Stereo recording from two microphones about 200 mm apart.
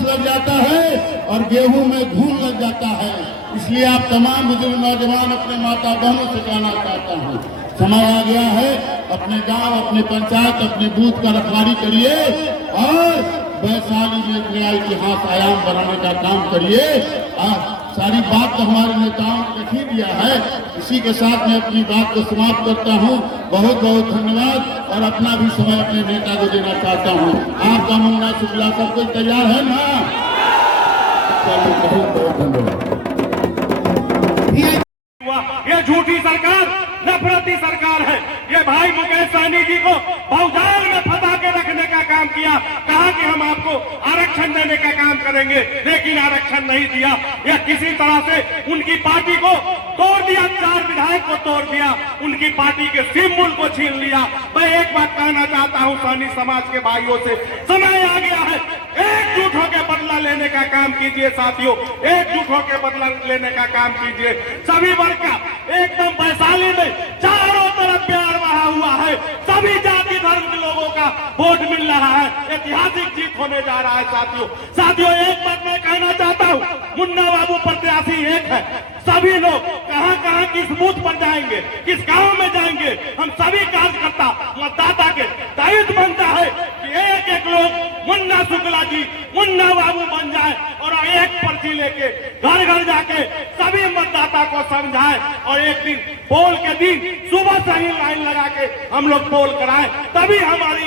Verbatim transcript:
लग जाता है और गेहूं में घून लग जाता है। इसलिए आप तमाम बुजुर्ग नौजवान अपने माता बहनों से कहना चाहता हूँ, समय आ गया है, अपने गांव, अपने पंचायत, अपने बूथ का रखवाली करिए और वैशाली में एक नया इतिहास आयाम बनाने का काम करिए। सारी बात तो हमारे नेताओं ने लिख ही दिया है। इसी के साथ मैं अपनी बात को समाप्त करता हूँ। बहुत बहुत धन्यवाद और अपना भी समय अपने नेता को देना चाहता हूँ। आपका मुन्ना शुक्ला सब कुछ तैयार है ना? चलो बहुत बहुत धन्यवाद। ये झूठी सरकार, नफरती सरकार है। ये भाई मुकेश सहनी जी को भौजाल में फंसा के रखने का काम किया, कहा कि हम आपको आरक्षण देने का काम करेंगे, लेकिन आरक्षण नहीं दिया। या किसी तरह से उनकी पार्टी को तोड़ दिया, चार विधायक को तोड़ दिया, उनकी पार्टी के सिंबल को छीन लिया। मैं एक बात कहना चाहता हूँ सहनी समाज के भाइयों से, समय आ गया है, एकजुट होकर बदला लेने का काम कीजिए साथियों, एकजुट होकर बदला लेने का काम कीजिए। सभी वर्ग का एकदम वैशाली में चारों तरफ प्यार बहा हुआ है, सभी जाति धर्म के लोगों का वोट मिल रहा है, ऐतिहासिक जीत होने जा रहा है साथियों। साथियों एक बात मैं कहना चाहता हूँ, मुन्ना बाबू प्रत्याशी एक है, सभी लोग कहां कहां किस बूथ पर जाएंगे, किस गांव में जाएंगे, हम सभी कार्यकर्ता मतदाता के दायित्व बनता है कि एक एक लोग मुन्ना शुक्ला जी, मुन्ना बाबू बन जाए और एक पर्ची लेके घर घर जाके सभी मतदाता को समझाए और एक दिन पोल के दिन सुबह से ही लाइन लगा के हम लोग पोल कराएं, तभी हमारी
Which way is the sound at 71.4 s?
35° right (ahead or behind).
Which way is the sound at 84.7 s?
35° right (ahead or behind).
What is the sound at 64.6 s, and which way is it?
A man's voice, 30° right (ahead or behind).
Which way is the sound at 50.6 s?
35° right (ahead or behind).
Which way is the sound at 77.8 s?
30° right (ahead or behind).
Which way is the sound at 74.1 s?
30° right (ahead or behind).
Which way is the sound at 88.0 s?
30° right (ahead or behind).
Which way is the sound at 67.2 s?
30° right (ahead or behind).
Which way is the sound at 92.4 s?
35° right (ahead or behind).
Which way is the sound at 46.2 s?
35° right (ahead or behind).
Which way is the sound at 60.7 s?
35° right (ahead or behind).